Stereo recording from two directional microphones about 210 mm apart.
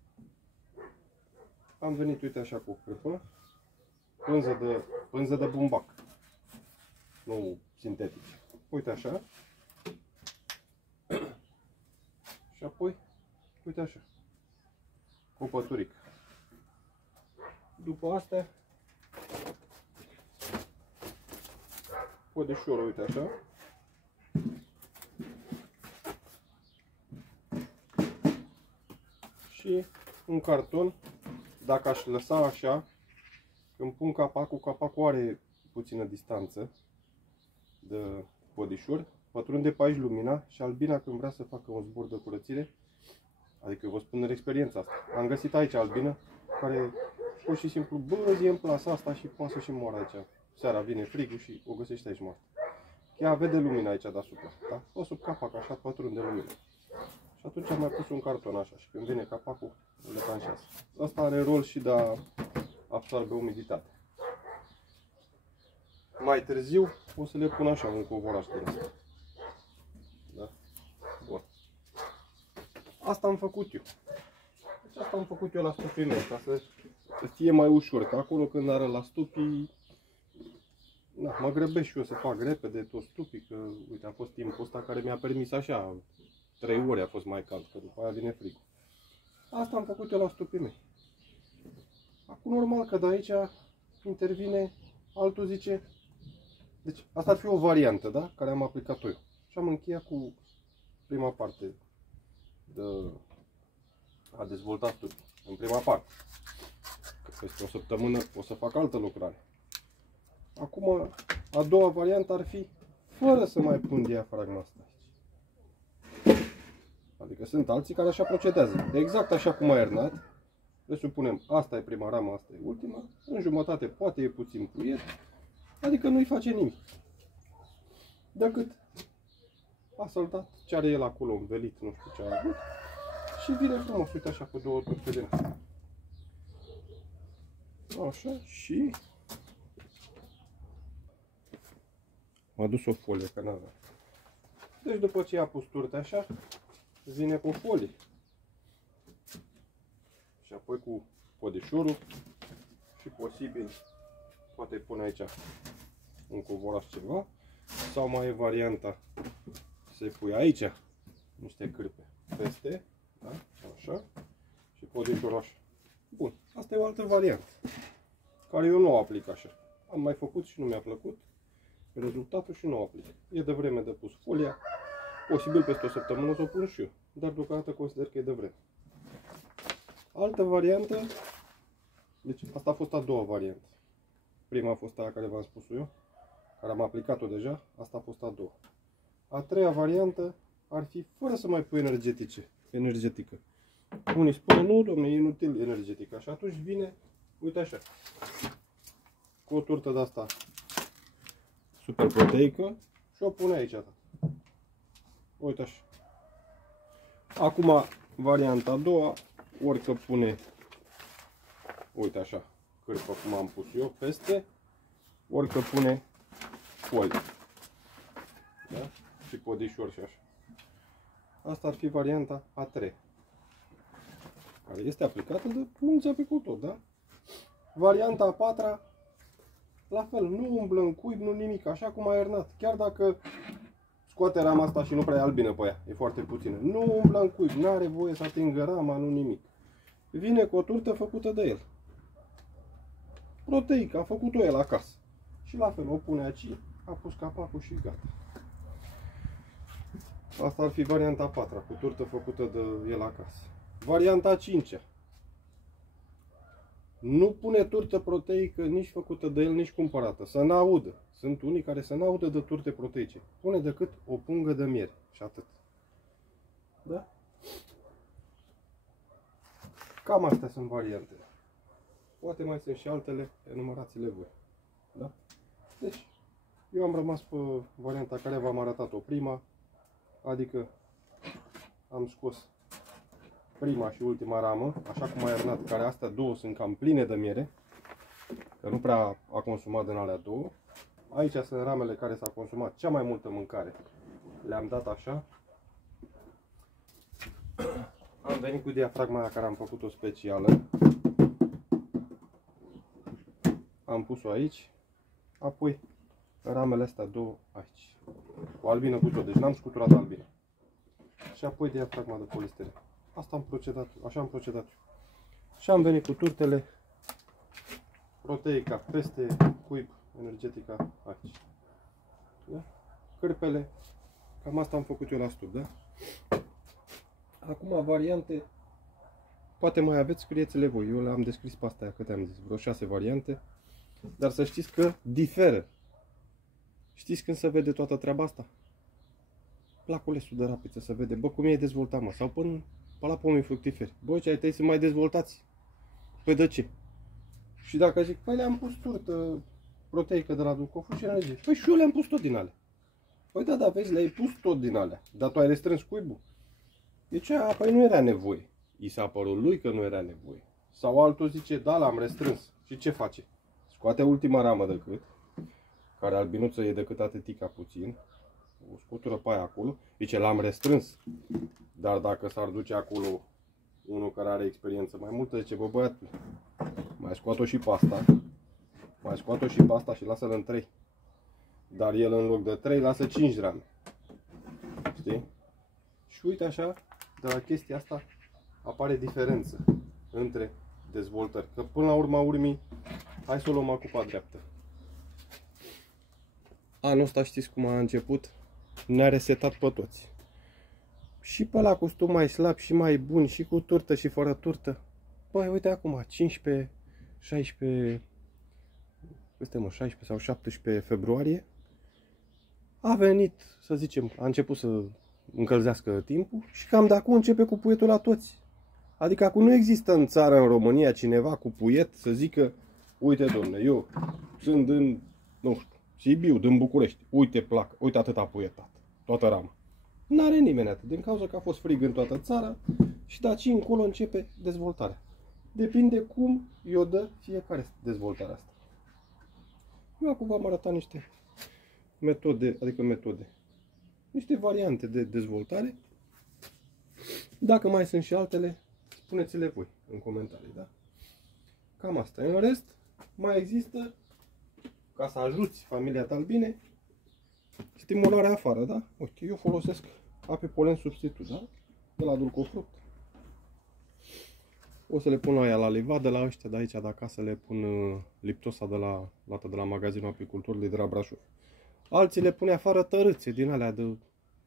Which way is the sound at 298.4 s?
10° right (ahead or behind).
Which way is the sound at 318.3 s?
20° right (ahead or behind).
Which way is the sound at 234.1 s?
20° right (ahead or behind).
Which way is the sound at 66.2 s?
15° right (ahead or behind).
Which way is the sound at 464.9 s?
35° right (ahead or behind).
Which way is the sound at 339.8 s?
40° right (ahead or behind).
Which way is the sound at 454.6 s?
30° right (ahead or behind).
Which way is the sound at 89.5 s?
25° right (ahead or behind).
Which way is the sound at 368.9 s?
25° right (ahead or behind).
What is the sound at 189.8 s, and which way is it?
Speech, 20° right (ahead or behind).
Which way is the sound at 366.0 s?
30° right (ahead or behind).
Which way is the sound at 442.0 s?
40° right (ahead or behind).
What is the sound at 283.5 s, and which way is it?
Speech, 15° right (ahead or behind).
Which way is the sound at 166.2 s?
30° right (ahead or behind).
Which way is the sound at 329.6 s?
45° right (ahead or behind).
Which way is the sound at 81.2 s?
25° right (ahead or behind).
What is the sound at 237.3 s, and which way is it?
Speech, 20° right (ahead or behind).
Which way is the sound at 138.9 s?
10° right (ahead or behind).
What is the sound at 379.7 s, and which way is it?
A man's voice, 20° right (ahead or behind).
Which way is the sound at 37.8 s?
20° right (ahead or behind).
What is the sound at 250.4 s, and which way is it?
Speech, 35° right (ahead or behind).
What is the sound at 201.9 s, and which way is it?
Speech, 35° right (ahead or behind).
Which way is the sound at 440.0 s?
30° right (ahead or behind).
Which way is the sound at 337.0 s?
40° right (ahead or behind).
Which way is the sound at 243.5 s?
30° right (ahead or behind).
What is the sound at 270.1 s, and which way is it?
Speech, 15° right (ahead or behind).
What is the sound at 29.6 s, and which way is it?
Speech, 20° right (ahead or behind).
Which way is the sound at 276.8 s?
20° right (ahead or behind).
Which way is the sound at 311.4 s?
20° right (ahead or behind).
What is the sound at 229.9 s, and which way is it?
Speech, 25° right (ahead or behind).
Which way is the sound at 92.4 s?
25° right (ahead or behind).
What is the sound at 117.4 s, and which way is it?
Speech, 25° right (ahead or behind).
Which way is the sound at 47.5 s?
25° right (ahead or behind).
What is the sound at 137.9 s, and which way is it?
Speech, 30° right (ahead or behind).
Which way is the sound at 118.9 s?
25° right (ahead or behind).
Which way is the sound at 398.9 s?
30° right (ahead or behind).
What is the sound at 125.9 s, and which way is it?
Speech, 25° right (ahead or behind).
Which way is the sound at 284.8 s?
15° right (ahead or behind).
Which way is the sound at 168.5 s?
25° right (ahead or behind).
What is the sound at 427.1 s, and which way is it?
Speech, 30° right (ahead or behind).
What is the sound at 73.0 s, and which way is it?
Speech, 15° right (ahead or behind).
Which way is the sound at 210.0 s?
30° right (ahead or behind).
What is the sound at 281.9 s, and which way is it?
Speech, 20° right (ahead or behind).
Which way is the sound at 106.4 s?
20° right (ahead or behind).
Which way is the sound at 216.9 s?
25° right (ahead or behind).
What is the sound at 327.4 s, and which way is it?
Speech, 45° right (ahead or behind).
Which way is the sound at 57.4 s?
25° right (ahead or behind).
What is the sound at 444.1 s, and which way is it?
Speech, 35° right (ahead or behind).